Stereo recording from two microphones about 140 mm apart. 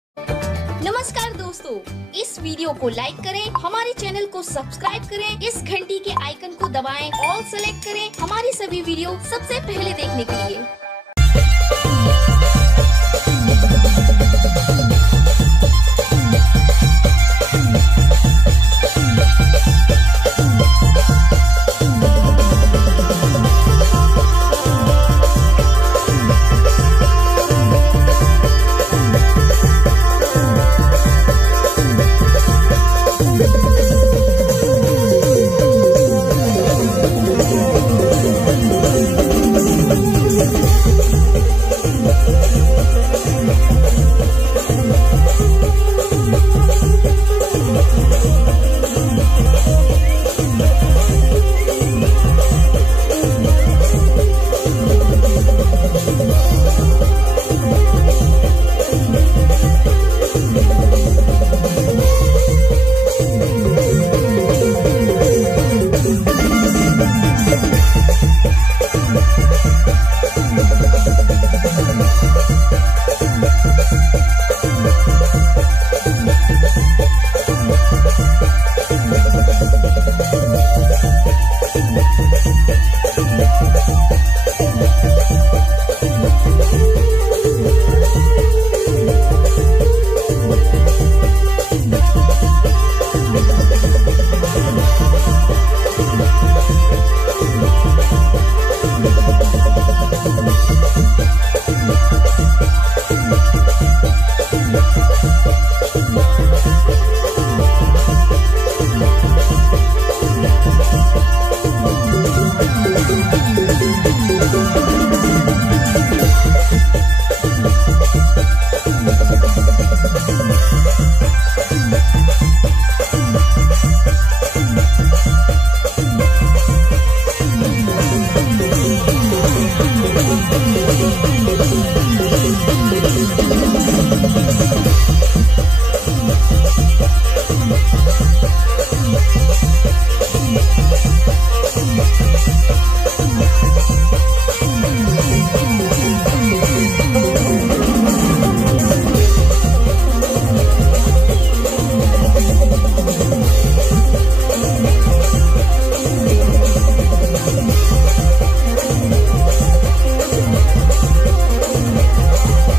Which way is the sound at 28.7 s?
15° left (ahead or behind).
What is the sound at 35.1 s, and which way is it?
Music, 20° left (ahead or behind).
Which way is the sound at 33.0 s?
15° left (ahead or behind).